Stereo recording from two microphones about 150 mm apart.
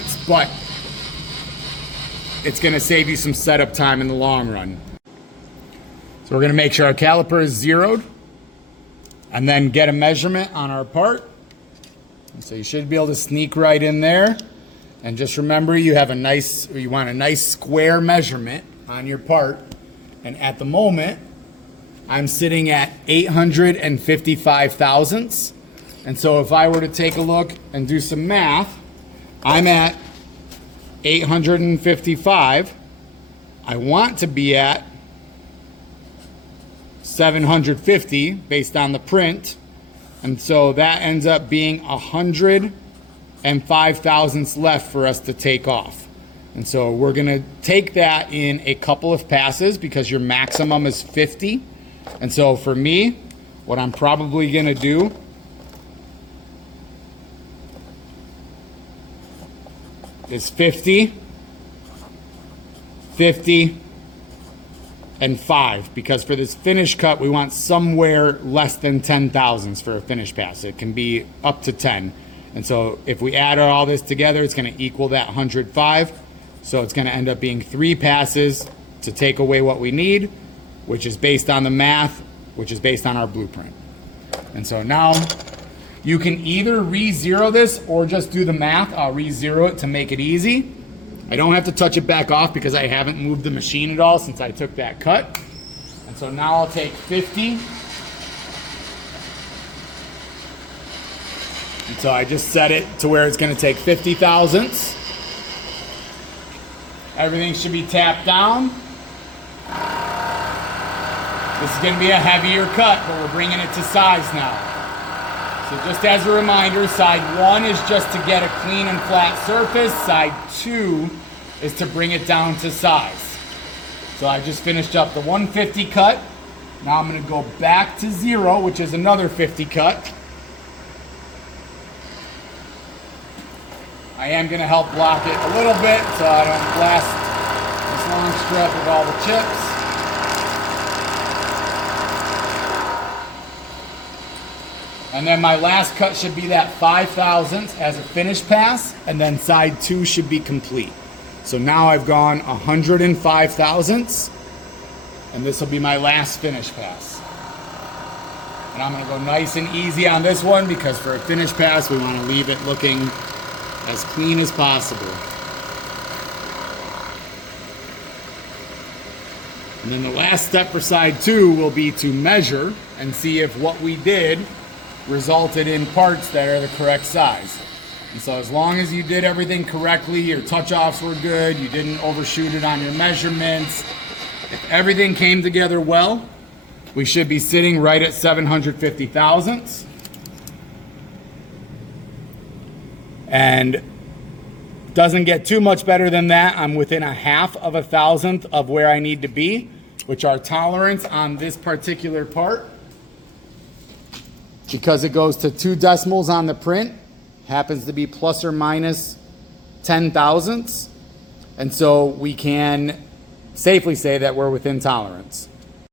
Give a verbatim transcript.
but it's going to save you some setup time in the long run. So we're going to make sure our caliper is zeroed and then get a measurement on our part. So you should be able to sneak right in there. And just remember, you have a nice, you want a nice square measurement on your part. And at the moment, I'm sitting at eight hundred fifty-five thousandths. And so if I were to take a look and do some math, I'm at eight hundred fifty-five. I want to be at seven hundred fifty based on the print. And so that ends up being one hundred five thousandths left for us to take off. And so we're gonna take that in a couple of passes because your maximum is fifty. And so for me, what I'm probably gonna do is fifty, fifty, and five, because for this finish cut, we want somewhere less than ten thousandths for a finish pass. It can be up to ten. And so if we add all this together, it's gonna equal that one hundred five. So it's gonna end up being three passes to take away what we need, which is based on the math, which is based on our blueprint. And so now you can either re-zero this or just do the math. I'll re-zero it to make it easy. I don't have to touch it back off because I haven't moved the machine at all since I took that cut. And so now I'll take fifty. And so I just set it to where it's gonna take fifty thousandths. Everything should be tapped down. This is gonna be a heavier cut, but we're bringing it to size now. So just as a reminder, side one is just to get a clean and flat surface. Side two is to bring it down to size. So I just finished up the one fifty cut. Now I'm gonna go back to zero, which is another fifty cut. I am gonna help block it a little bit so I don't blast this long strip with all the chips. And then my last cut should be that five thousandths as a finish pass, and then side two should be complete. So now I've gone one hundred five thousandths, and this will be my last finish pass. And I'm gonna go nice and easy on this one because for a finish pass, we wanna leave it looking as clean as possible. And then the last step for side two will be to measure and see if what we did resulted in parts that are the correct size. And so as long as you did everything correctly, your touch-offs were good, you didn't overshoot it on your measurements, if everything came together well, we should be sitting right at seven hundred fifty thousandths. And doesn't get too much better than that. I'm within a half of a thousandth of where I need to be, which our tolerance on this particular part, because it goes to two decimals on the print, happens to be plus or minus ten thousandths. And so we can safely say that we're within tolerance.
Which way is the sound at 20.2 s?
90° left.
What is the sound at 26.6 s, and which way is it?
Speech, 90° left.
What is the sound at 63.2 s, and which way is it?
Speech, 55° left (ahead or behind).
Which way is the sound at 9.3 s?
85° left.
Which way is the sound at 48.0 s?
55° left (ahead or behind).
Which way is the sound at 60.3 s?
50° left (ahead or behind).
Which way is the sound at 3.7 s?
90° left.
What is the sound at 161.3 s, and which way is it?
Speech, 90° left.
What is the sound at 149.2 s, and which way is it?
Speech, 60° left (ahead or behind).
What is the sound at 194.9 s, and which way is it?
A man's voice, 45° left (ahead or behind).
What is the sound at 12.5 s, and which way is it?
A man's voice, 90° left.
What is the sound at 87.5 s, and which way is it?
A man's voice, 45° left (ahead or behind).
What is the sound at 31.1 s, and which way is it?
Speech, 55° left (ahead or behind).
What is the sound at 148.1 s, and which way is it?
Speech, 45° left (ahead or behind).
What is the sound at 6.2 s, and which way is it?
A man's voice, 90° left.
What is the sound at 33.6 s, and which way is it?
Speech, 55° left (ahead or behind).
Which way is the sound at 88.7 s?
65° left (ahead or behind).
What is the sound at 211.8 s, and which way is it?
Speech, 20° right (ahead or behind).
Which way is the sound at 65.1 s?
55° left (ahead or behind).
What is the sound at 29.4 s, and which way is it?
Speech, 55° left (ahead or behind).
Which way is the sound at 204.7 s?
25° right (ahead or behind).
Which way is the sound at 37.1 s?
55° left (ahead or behind).